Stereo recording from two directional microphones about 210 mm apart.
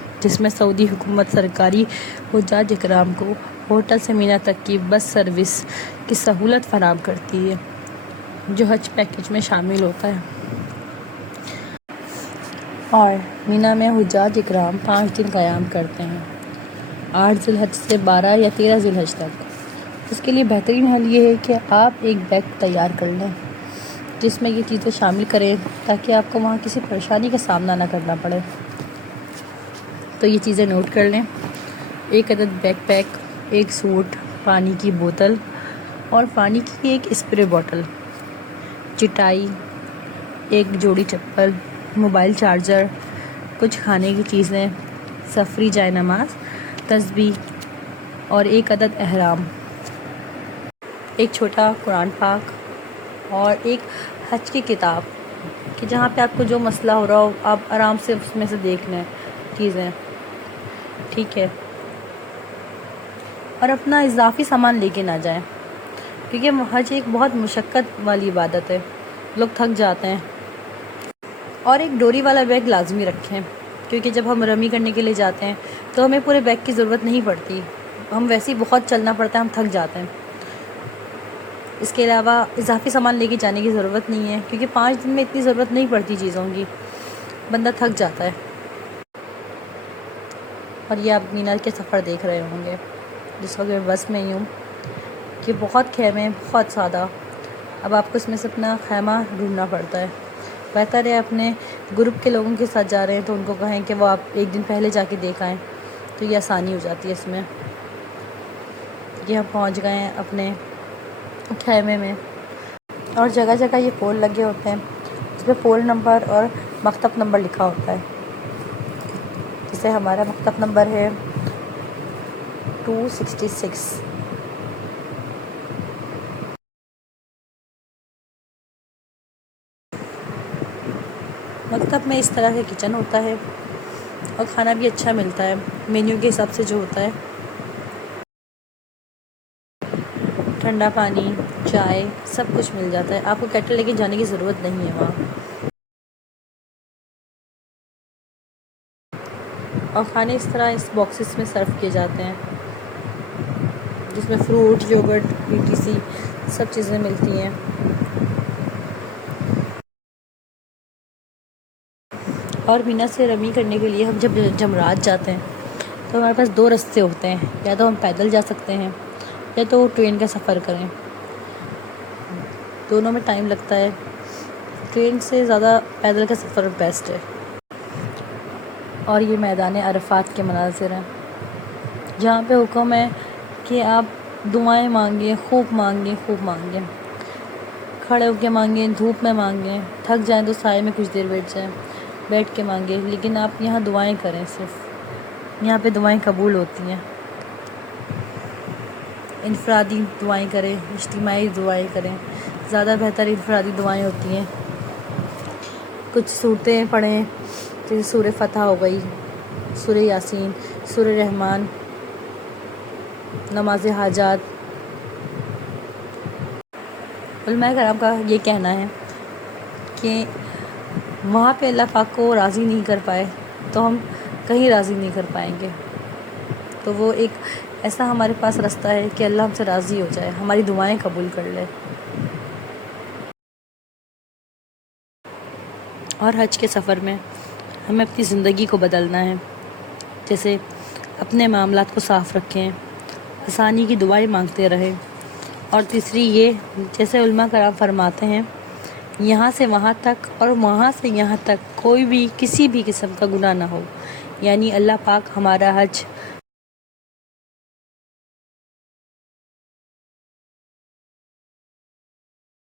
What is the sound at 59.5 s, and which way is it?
Speech, 10° left (ahead or behind).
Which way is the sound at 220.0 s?
30° left (ahead or behind).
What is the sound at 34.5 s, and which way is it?
Speech, 50° left (ahead or behind).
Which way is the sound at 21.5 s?
25° left (ahead or behind).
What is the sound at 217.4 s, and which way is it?
Speech, 20° left (ahead or behind).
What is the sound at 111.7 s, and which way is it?
Speech, 15° left (ahead or behind).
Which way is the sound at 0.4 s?
50° left (ahead or behind).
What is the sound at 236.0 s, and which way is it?
Speech, 50° left (ahead or behind).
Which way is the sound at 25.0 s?
30° left (ahead or behind).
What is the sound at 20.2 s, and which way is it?
Speech, 10° left (ahead or behind).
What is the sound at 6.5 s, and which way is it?
Speech, 50° left (ahead or behind).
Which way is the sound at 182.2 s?
25° left (ahead or behind).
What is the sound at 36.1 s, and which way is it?
A woman's voice, 35° left (ahead or behind).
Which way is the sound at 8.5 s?
55° left (ahead or behind).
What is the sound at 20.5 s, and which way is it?
Speech, 30° left (ahead or behind).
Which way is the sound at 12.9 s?
25° left (ahead or behind).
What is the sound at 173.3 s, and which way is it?
Speech, 25° left (ahead or behind).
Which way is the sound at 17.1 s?
35° left (ahead or behind).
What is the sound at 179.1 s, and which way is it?
Speech, 20° left (ahead or behind).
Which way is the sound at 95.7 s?
15° left (ahead or behind).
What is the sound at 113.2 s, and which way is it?
Speech, 15° left (ahead or behind).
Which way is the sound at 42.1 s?
40° left (ahead or behind).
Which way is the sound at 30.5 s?
45° left (ahead or behind).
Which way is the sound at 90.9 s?
15° left (ahead or behind).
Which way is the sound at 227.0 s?
15° left (ahead or behind).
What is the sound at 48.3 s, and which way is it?
Speech, 35° left (ahead or behind).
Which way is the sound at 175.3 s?
30° left (ahead or behind).